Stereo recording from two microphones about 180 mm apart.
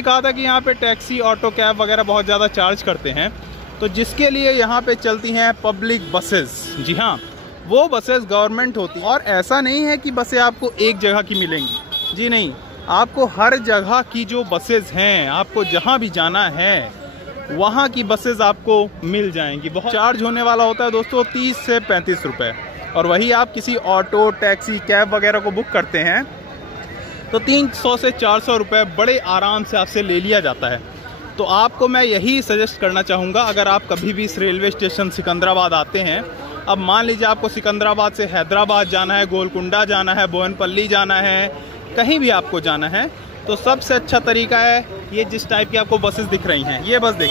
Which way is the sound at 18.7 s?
40° left (ahead or behind).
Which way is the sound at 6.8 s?
35° left (ahead or behind).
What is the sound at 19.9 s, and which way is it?
Speech, 30° left (ahead or behind).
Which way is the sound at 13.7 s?
30° left (ahead or behind).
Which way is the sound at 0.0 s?
35° left (ahead or behind).